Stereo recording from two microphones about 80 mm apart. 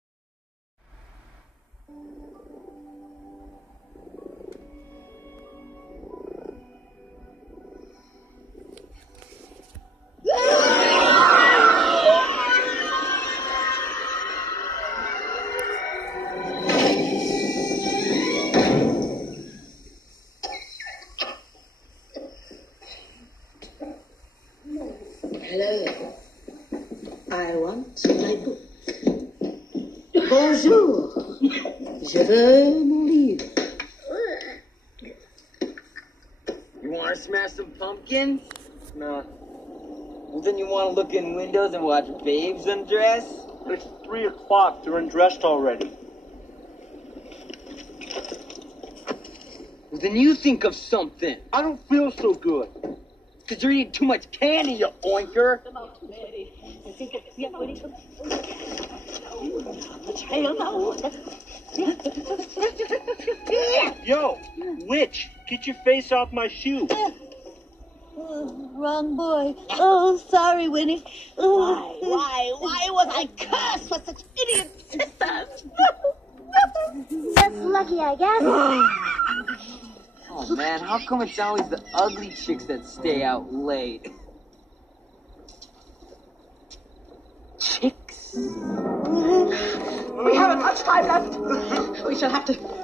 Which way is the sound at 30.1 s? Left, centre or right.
Left.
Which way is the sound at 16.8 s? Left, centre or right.
Left.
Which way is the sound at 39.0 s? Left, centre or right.
Left.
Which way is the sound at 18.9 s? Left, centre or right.
Left.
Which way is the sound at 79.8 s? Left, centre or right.
Left.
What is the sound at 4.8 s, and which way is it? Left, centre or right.
Music, left.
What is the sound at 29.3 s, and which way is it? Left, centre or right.
Music, left.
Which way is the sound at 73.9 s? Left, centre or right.
Left.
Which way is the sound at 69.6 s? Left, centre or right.
Centre.